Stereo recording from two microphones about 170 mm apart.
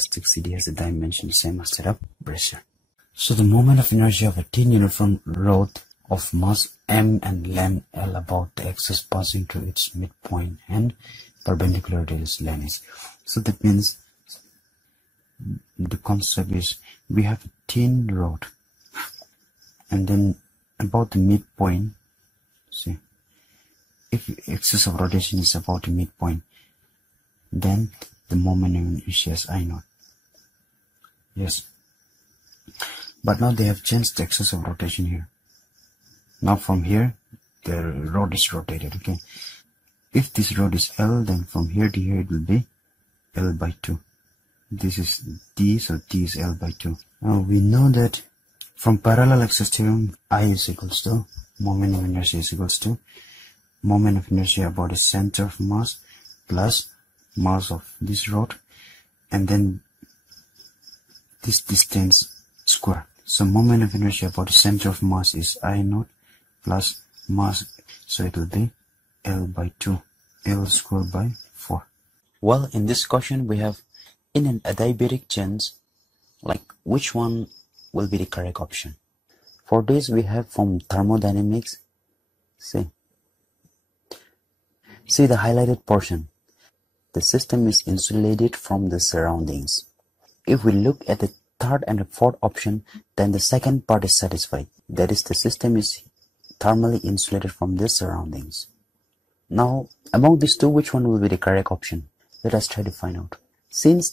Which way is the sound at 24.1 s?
10° left (ahead or behind).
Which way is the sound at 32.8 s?
15° left (ahead or behind).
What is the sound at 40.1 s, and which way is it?
Speech, 10° left (ahead or behind).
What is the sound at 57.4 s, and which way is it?
Speech, 5° left (ahead or behind).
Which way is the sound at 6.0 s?
25° left (ahead or behind).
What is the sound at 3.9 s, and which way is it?
Speech, 30° left (ahead or behind).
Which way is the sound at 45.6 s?
5° left (ahead or behind).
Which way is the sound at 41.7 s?
5° left (ahead or behind).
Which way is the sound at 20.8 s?
10° left (ahead or behind).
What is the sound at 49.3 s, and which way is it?
Speech, 15° left (ahead or behind).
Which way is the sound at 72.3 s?
Centre (ahead or behind).